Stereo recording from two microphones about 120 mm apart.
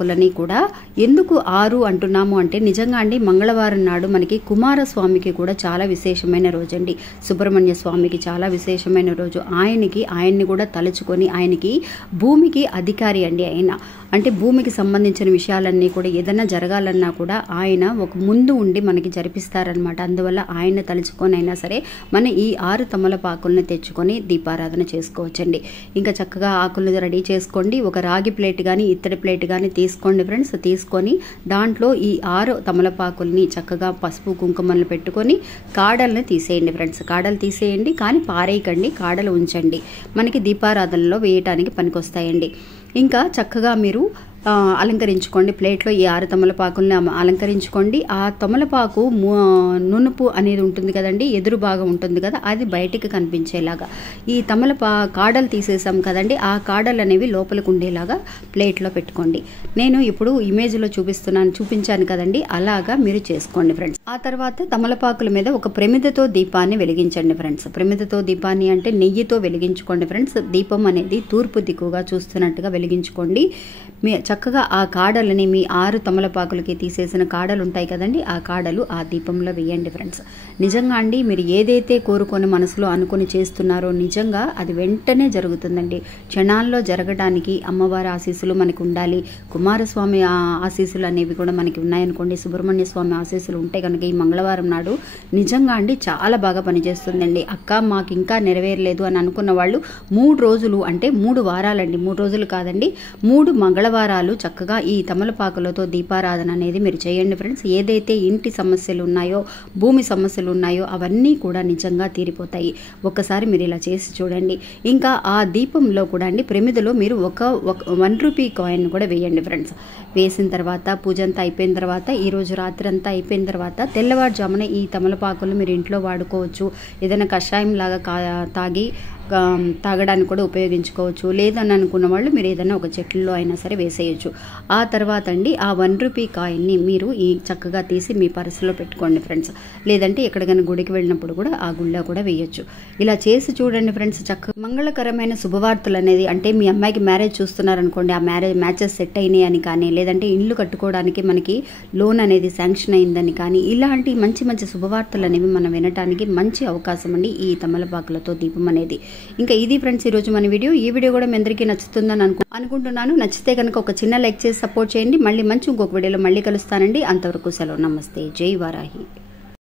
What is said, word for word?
లని కూడా ఎందుకు ఆరు అంటున్నాము అంటే నిజంగా అండి మంగళవారం నాడు మనకి కుమారస్వామికి కూడా చాలా విశేషమైన రోజు అండి. సుబ్రహ్మణ్య స్వామికి చాలా విశేషమైన రోజు. ఆయనకి ఆయన్ని కూడా తలుచుకొని ఆయనకి భూమికి అధికారి అండి. ఆయన అంటే భూమికి సంబంధించిన విషయాలన్నీ కూడా ఏదైనా జరగాలన్నా కూడా ఆయన ఒక ముందు ఉండి మనకి జరిపిస్తారనమాట. అందువల్ల ఆయన తలుచుకొని అయినా సరే మనం ఈ ఆరు తమలపాకులను తెచ్చుకొని దీపారాధన చేసుకోవచ్చండి. ఇంకా చక్కగా ఆకులను రెడీ చేసుకోండి. ఒక రాగి ప్లేట్ కానీ ఇత్తడి ప్లేట్ కానీ తీసుకోండి ఫ్రెండ్స్. తీసుకొని దాంట్లో ఈ ఆరు తమలపాకుల్ని చక్కగా పసుపు కుంకుమలు పెట్టుకొని కాడల్ని తీసేయండి ఫ్రెండ్స్. కాడలు తీసేయండి కానీ పారేయకండి, కాడలు ఉంచండి. మనకి దీపారాధనలో వేయటానికి పనికొస్తాయండి. ఇంకా చక్కగా మీరు అలంకరించుకోండి. ప్లేట్లో ఈ ఆరు తమలపాకుల్ని అలంకరించుకోండి. ఆ తమలపాకు నునుపు అనేది ఉంటుంది కదండి, ఎదురు భాగం ఉంటుంది కదా, అది బయటికి కనిపించేలాగా ఈ తమలపా కాడలు తీసేసాం కదండి, ఆ కాడలు అనేవి లోపలికి ఉండేలాగా ప్లేట్లో పెట్టుకోండి. నేను ఇప్పుడు ఇమేజ్లో చూపిస్తున్నాను చూపించాను కదండి, అలాగా మీరు చేసుకోండి ఫ్రెండ్స్. ఆ తర్వాత తమలపాకుల మీద ఒక ప్రమిదతో దీపాన్ని వెలిగించండి ఫ్రెండ్స్. ప్రమిదతో దీపాన్ని అంటే నెయ్యితో వెలిగించుకోండి ఫ్రెండ్స్. దీపం అనేది తూర్పు దిక్కుగా చూస్తున్నట్టుగా వెలిగించుకోండి. మీ చక్కగా ఆ కాడలని మీ ఆరు తమలపాకులకి తీసేసిన కాడలు ఉంటాయి కదండి, ఆ కాడలు ఆ దీపంలో వేయండి ఫ్రెండ్స్. నిజంగా అండి మీరు ఏదైతే కోరుకొని మనసులో అనుకుని చేస్తున్నారో నిజంగా అది వెంటనే జరుగుతుందండి. క్షణాల్లో జరగడానికి అమ్మవారి ఆశీస్సులు మనకు ఉండాలి. కుమారస్వామి ఆశీస్సులు అనేవి కూడా మనకి ఉన్నాయనుకోండి, సుబ్రహ్మణ్య స్వామి ఆశీస్సులు ఉంటే కనుక ఈ మంగళవారం నాడు నిజంగా అండి చాలా బాగా పనిచేస్తుందండి. అక్క మాకు ఇంకా నెరవేరలేదు అని అనుకున్న వాళ్ళు మూడు రోజులు అంటే మూడు వారాలండి, మూడు రోజులు కాదండి, మూడు మంగళవారాలు చక్కగా ఈ తమలపాకులతో దీపారాధన అనేది మీరు చేయండి ఫ్రెండ్స్. ఏదైతే ఇంటి సమస్యలు ఉన్నాయో, భూమి సమస్యలు ఉన్నాయో అవన్నీ కూడా నిజంగా తీరిపోతాయి. ఒక్కసారి మీరు ఇలా చేసి చూడండి. ఇంకా ఆ దీపంలో కూడా అండి ప్రమిదలో మీరు ఒక వన్ రూపీ కాయిన్ కూడా వేయండి ఫ్రెండ్స్. వేసిన తర్వాత పూజ అంతా అయిపోయిన తర్వాత, ఈరోజు రాత్రి అంతా అయిపోయిన తర్వాత తెల్లవారుజామున ఈ తమలపాకులు మీరు ఇంట్లో వాడుకోవచ్చు. ఏదైనా కషాయం లాగా కా తాగి తాగడానికి కూడా ఉపయోగించుకోవచ్చు. లేదని అనుకున్న వాళ్ళు మీరు ఏదైనా ఒక చెట్లలో అయినా సరే వేసేయచ్చు. ఆ తర్వాత అండి ఆ వన్ రూపీ కాయిన్ని మీరు ఈ చక్కగా తీసి మీ పర్సులో పెట్టుకోండి ఫ్రెండ్స్. లేదంటే ఎక్కడికైనా గుడికి వెళ్ళినప్పుడు కూడా ఆ గుళ్ళో కూడా వేయచ్చు. ఇలా చేసి చూడండి ఫ్రెండ్స్. చక్కగా మంగళకరమైన శుభవార్తలు అనేది అంటే మీ అమ్మాయికి మ్యారేజ్ చూస్తున్నారనుకోండి, ఆ మ్యారేజ్ మ్యాచెస్ సెట్ అయినాయి అని కానీ, లేదంటే ఇల్లు కట్టుకోవడానికి మనకి లోన్ అనేది శాంక్షన్ అయిందని కానీ, ఇలాంటి మంచి మంచి శుభవార్తలు అనేవి మనం వినటానికి మంచి అవకాశం అండి ఈ తమలపాకులతో దీపం అనేది. ఇంకా ఇది ఫ్రెండ్స్ ఈరోజు మన వీడియో. ఈ వీడియో కూడా మీ అందరికీ నచ్చుతుందని అనుకు అనుకుంటున్నాను నచ్చితే కనుక ఒక చిన్న లైక్ చేసి సపోర్ట్ చేయండి. మళ్ళీ మంచి ఇంకొక వీడియోలో మళ్ళీ కలుస్తానండి. అంతవరకు సెలవు. నమస్తే. జై వారాహి.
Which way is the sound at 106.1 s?
15° left (ahead or behind).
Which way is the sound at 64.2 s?
15° left (ahead or behind).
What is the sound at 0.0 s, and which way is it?
Speech, 15° left (ahead or behind).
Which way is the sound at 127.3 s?
15° left (ahead or behind).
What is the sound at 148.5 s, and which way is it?
A woman's voice, 15° left (ahead or behind).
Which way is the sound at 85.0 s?
15° left (ahead or behind).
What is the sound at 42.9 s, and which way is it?
Speech, 15° left (ahead or behind).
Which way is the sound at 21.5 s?
15° left (ahead or behind).